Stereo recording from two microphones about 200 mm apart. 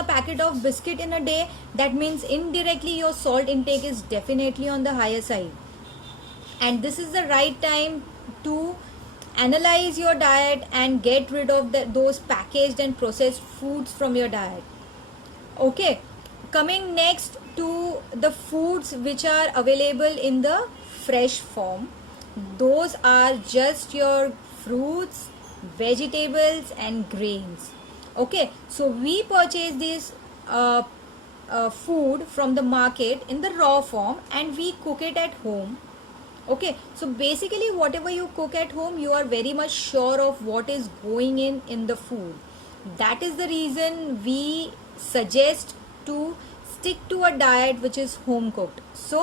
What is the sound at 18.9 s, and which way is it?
A woman's voice, 25° right (ahead or behind).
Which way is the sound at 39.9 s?
30° right (ahead or behind).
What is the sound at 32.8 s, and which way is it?
Speech, 25° right (ahead or behind).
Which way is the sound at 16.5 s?
25° right (ahead or behind).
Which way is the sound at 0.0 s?
30° right (ahead or behind).